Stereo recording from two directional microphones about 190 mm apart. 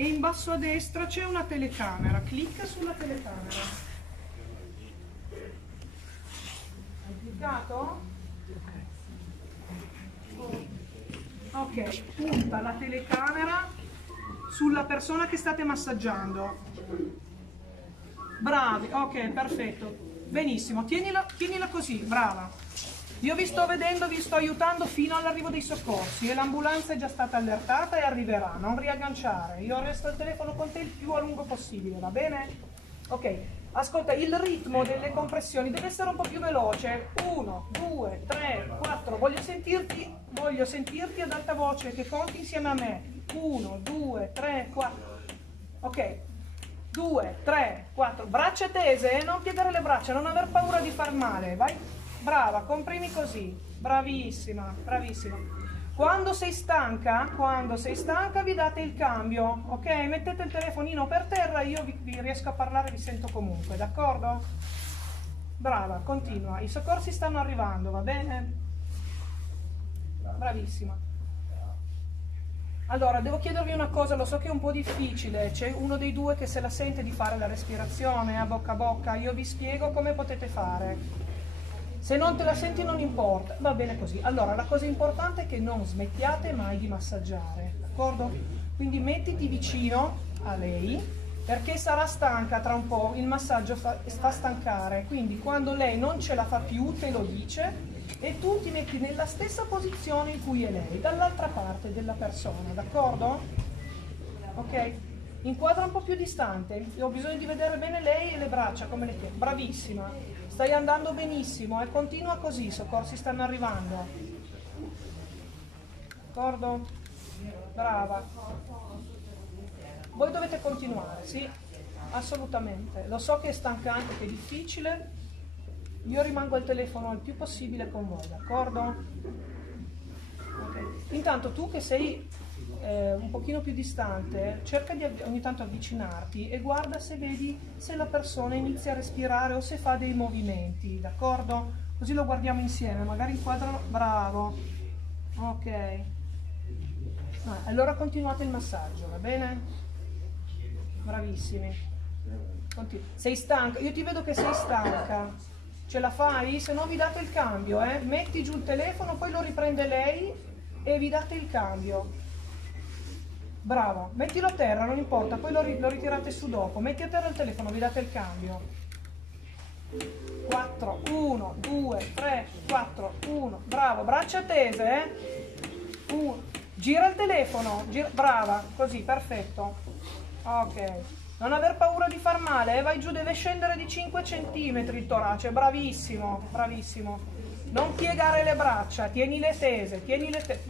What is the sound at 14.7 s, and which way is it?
A woman's voice, centre (ahead or behind).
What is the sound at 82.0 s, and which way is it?
A woman's voice, 20° left (ahead or behind).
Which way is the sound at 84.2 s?
20° left (ahead or behind).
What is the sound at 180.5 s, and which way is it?
A woman's voice, 10° left (ahead or behind).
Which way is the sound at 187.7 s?
10° left (ahead or behind).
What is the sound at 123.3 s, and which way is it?
A woman's voice, 20° left (ahead or behind).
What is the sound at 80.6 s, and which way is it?
Speech, 15° left (ahead or behind).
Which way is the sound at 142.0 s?
20° left (ahead or behind).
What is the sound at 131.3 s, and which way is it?
A woman's voice, 25° left (ahead or behind).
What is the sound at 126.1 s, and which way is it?
A woman's voice, 20° left (ahead or behind).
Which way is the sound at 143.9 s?
15° left (ahead or behind).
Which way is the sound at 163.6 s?
20° left (ahead or behind).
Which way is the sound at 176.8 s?
10° left (ahead or behind).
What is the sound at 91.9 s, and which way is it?
A woman's voice, 15° left (ahead or behind).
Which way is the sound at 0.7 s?
5° right (ahead or behind).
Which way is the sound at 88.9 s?
20° left (ahead or behind).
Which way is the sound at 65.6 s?
10° left (ahead or behind).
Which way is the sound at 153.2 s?
20° left (ahead or behind).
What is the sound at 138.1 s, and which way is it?
A woman's voice, 20° left (ahead or behind).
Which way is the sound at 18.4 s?
5° right (ahead or behind).